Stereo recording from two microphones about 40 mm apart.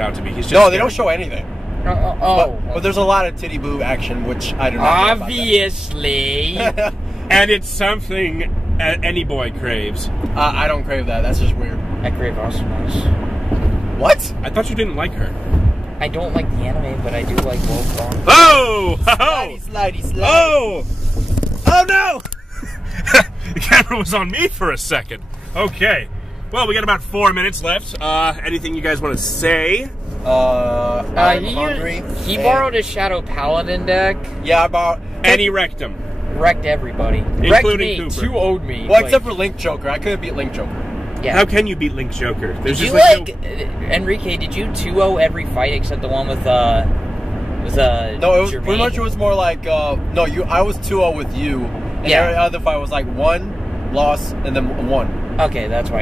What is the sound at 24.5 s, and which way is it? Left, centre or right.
Speech, centre.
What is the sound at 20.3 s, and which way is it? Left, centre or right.
Speech, centre.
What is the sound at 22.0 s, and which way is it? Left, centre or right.
Speech, right.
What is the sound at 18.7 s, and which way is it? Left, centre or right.
Speech, centre.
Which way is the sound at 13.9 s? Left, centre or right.
Centre.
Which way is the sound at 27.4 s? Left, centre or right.
Left.